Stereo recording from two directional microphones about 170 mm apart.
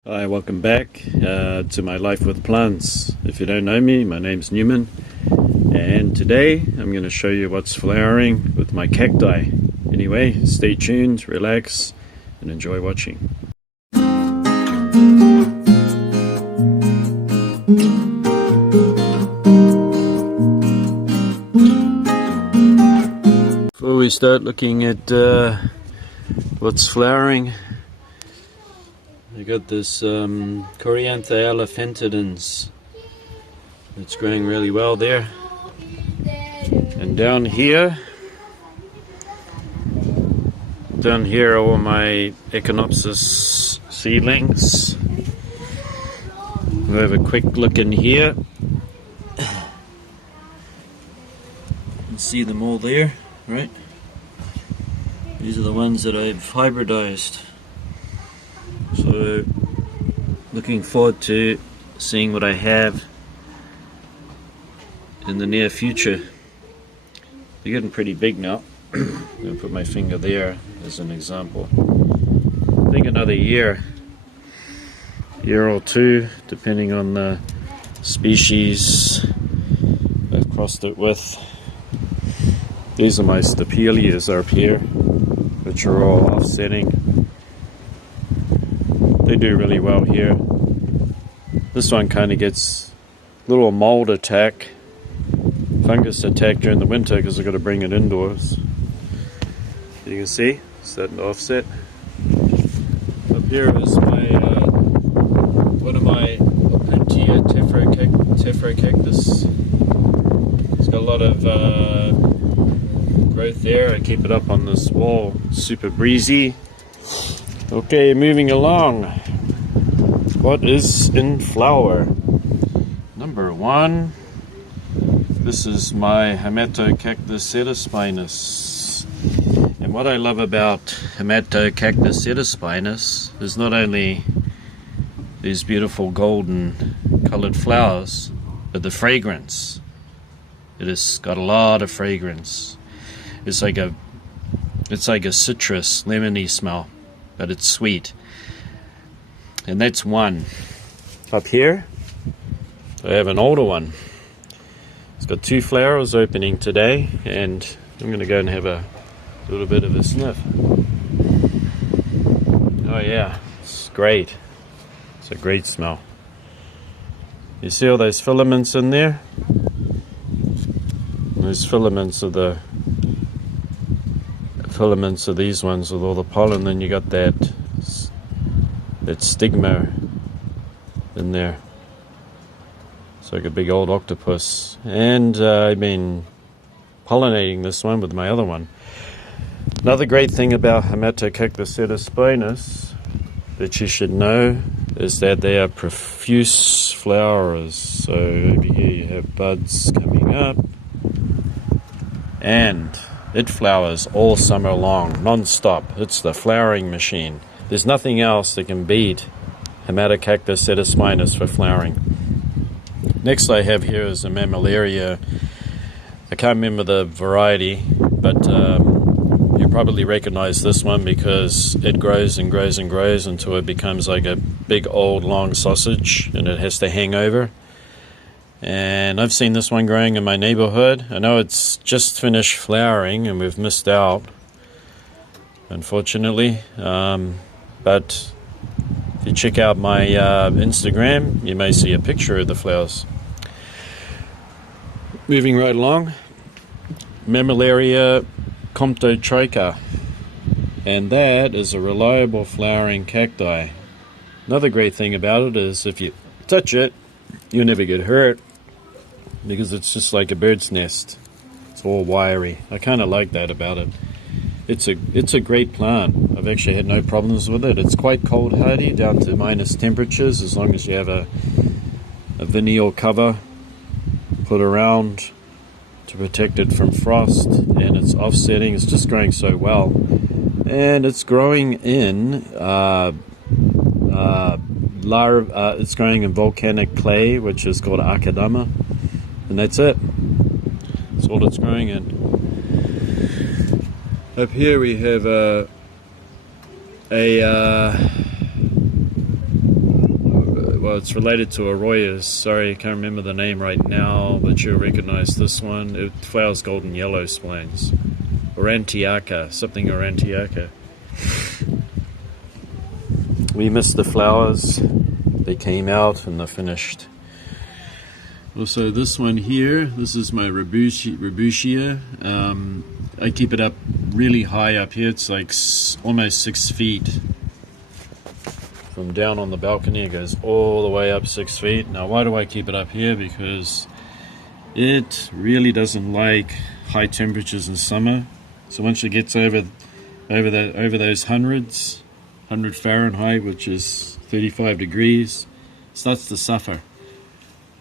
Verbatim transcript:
Hi, welcome back uh, to my life with plants. If you don't know me, my name's Newman, and today I'm going to show you what's flowering with my cacti. Anyway, stay tuned, relax, and enjoy watching. Before we start looking at uh, what's flowering, I got this um, Coryantha elephantides. It's growing really well there. And down here, down here are all my Echinopsis seedlings. We'll have a quick look in here. You can see them all there, right? These are the ones that I've hybridized. So, looking forward to seeing what I have in the near future. They're getting pretty big now. I'm going to put my finger there as an example. I think another year, year or two, depending on the species I've crossed it with. These are my Stapelias up here, which are all offsetting. They do really well here. This one kind of gets a little mold attack, fungus attack during the winter because I've got to bring it indoors. You can see, starting to offset. Up here is my uh, one of my Opuntia tephrocactus. It's got a lot of uh, growth there. I keep it up on this wall, super breezy. Okay, moving along. What is in flower? Number one, this is my Haematocactus setaspinus. And what I love about Haematocactus setaspinus is not only these beautiful golden colored flowers, but the fragrance. It has got a lot of fragrance. It's like a, it's like a citrus, lemony smell. But it's sweet, and that's one. Up here I have an older one. It's got two flowers opening today, and I'm going to go and have a little bit of a sniff. Oh yeah, it's great. It's a great smell. You see all those filaments in there? Those filaments are the filaments of these ones with all the pollen. Then you got that that stigma in there. It's like a big old octopus. And uh, I've been pollinating this one with my other one. Another great thing about Haematococcycetus spinus that you should know is that they are profuse flowerers. So over here you have buds coming up, and it flowers all summer long, non-stop. It's the flowering machine. There's nothing else that can beat Haematococcycetus spinus for flowering. Next I have here is a Mammillaria. I can't remember the variety, but um, you probably recognize this one because it grows and grows and grows until it becomes like a big old long sausage and it has to hang over. And I've seen this one growing in my neighborhood. I know it's just finished flowering and we've missed out, unfortunately. Um, but if you check out my uh, Instagram, you may see a picture of the flowers. Moving right along, Mammillaria comptotricha, and that is a reliable flowering cacti. Another great thing about it is if you touch it, you'll never get hurt because it's just like a bird's nest. It's all wiry. I kind of like that about it. It's a it's a great plant. I've actually had no problems with it. It's quite cold hardy, down to minus temperatures, as long as you have a, a vinyl cover put around to protect it from frost, and it's offsetting. It's just growing so well, and it's growing in uh, uh, lar- uh, it's growing in volcanic clay, which is called Akadama, and that's it. That's all it's growing in. Up here we have a a uh, well, it's related to Arroyas. Sorry, I can't remember the name right now, but you'll recognize this one. It flowers golden yellow spines. Aurantiaca, something Aurantiaca. We missed the flowers. They came out and they're finished. Also, this one here, this is my Rubusia. Um, I keep it up really high up here. It's like s- almost six feet. From down on the balcony, it goes all the way up six feet. Now, why do I keep it up here? Because it really doesn't like high temperatures in summer. So once it gets over over the over those hundreds, one hundred Fahrenheit, which is thirty-five degrees, it starts to suffer.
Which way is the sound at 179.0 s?
10° right (ahead or behind).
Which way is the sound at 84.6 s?
35° left (ahead or behind).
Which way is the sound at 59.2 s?
30° right (ahead or behind).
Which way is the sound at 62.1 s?
5° left (ahead or behind).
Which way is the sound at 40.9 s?
10° right (ahead or behind).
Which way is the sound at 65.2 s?
5° right (ahead or behind).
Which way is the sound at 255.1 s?
25° right (ahead or behind).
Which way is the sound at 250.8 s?
35° right (ahead or behind).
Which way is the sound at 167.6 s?
10° right (ahead or behind).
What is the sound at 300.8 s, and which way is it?
Speech, 50° right (ahead or behind).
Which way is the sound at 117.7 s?
40° left (ahead or behind).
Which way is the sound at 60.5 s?
15° right (ahead or behind).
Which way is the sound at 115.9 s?
5° left (ahead or behind).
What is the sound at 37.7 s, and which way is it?
Speech, centre (ahead or behind).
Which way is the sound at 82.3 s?
45° left (ahead or behind).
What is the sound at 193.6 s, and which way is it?
Speech, 5° left (ahead or behind).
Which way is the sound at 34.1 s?
20° right (ahead or behind).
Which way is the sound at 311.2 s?
50° right (ahead or behind).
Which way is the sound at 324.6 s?
45° right (ahead or behind).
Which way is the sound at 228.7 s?
Centre (ahead or behind).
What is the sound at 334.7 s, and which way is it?
Speech, 40° right (ahead or behind).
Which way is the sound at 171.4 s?
10° right (ahead or behind).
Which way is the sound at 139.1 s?
Centre (ahead or behind).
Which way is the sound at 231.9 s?
5° left (ahead or behind).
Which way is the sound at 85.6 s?
15° left (ahead or behind).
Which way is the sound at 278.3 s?
25° right (ahead or behind).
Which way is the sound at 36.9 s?
20° left (ahead or behind).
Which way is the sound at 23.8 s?
25° left (ahead or behind).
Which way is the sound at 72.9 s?
5° left (ahead or behind).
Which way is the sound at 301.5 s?
50° right (ahead or behind).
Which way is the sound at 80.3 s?
30° left (ahead or behind).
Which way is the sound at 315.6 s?
20° left (ahead or behind).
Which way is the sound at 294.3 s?
45° right (ahead or behind).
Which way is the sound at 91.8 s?
5° left (ahead or behind).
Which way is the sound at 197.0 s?
20° right (ahead or behind).